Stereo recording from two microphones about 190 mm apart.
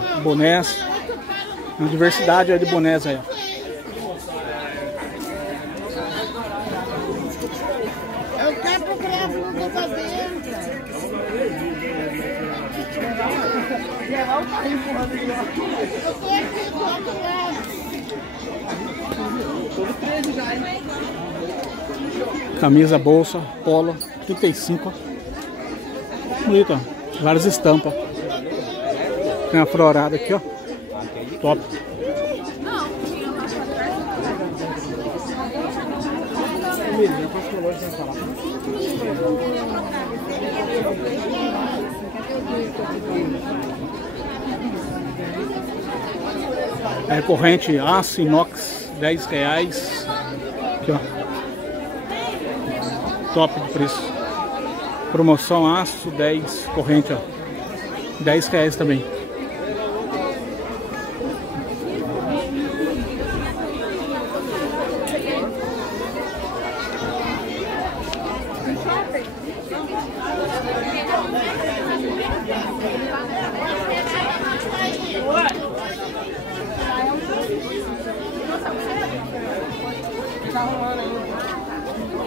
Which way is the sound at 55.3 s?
10° left (ahead or behind).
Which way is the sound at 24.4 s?
20° left (ahead or behind).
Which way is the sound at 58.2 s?
10° left (ahead or behind).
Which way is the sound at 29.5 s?
15° left (ahead or behind).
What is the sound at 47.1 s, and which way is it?
Speech, 10° left (ahead or behind).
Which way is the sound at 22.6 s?
40° left (ahead or behind).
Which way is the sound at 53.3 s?
Centre (ahead or behind).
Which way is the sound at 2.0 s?
5° left (ahead or behind).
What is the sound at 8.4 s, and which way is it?
Chatter, 65° left (ahead or behind).